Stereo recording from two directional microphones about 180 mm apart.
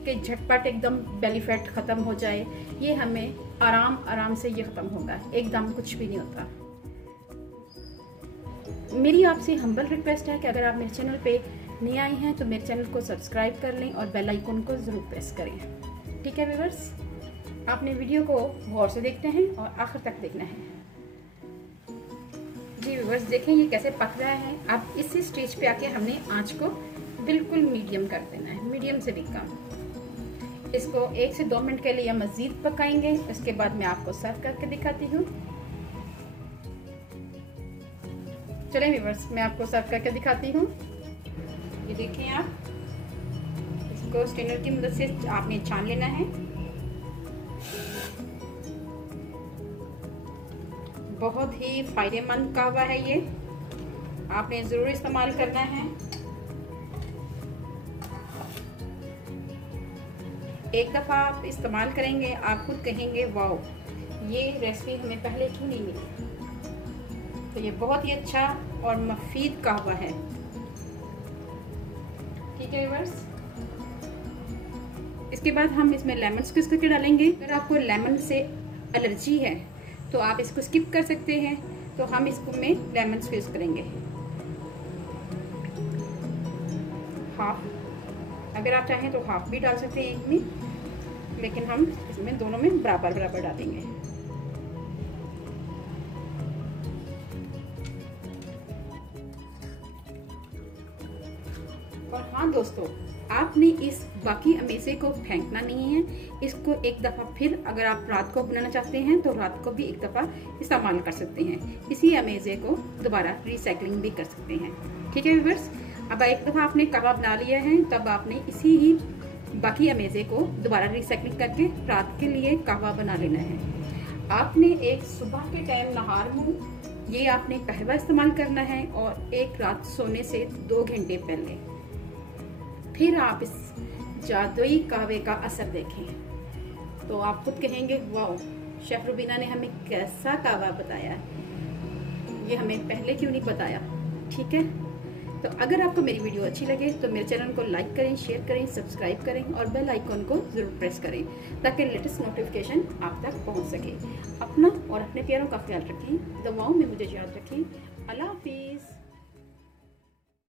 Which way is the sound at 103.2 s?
55° right (ahead or behind).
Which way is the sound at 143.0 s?
55° right (ahead or behind).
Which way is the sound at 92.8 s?
50° right (ahead or behind).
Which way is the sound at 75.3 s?
55° right (ahead or behind).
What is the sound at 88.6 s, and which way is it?
A woman's voice, 60° right (ahead or behind).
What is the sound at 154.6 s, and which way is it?
A woman's voice, 40° right (ahead or behind).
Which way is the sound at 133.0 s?
60° right (ahead or behind).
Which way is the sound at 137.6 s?
45° right (ahead or behind).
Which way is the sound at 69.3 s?
55° right (ahead or behind).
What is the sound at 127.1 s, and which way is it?
A woman's voice, 60° right (ahead or behind).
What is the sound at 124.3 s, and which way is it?
A woman's voice, 55° right (ahead or behind).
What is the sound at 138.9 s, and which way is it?
A woman's voice, 50° right (ahead or behind).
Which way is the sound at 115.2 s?
55° right (ahead or behind).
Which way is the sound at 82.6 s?
55° right (ahead or behind).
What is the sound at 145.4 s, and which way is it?
A woman's voice, 55° right (ahead or behind).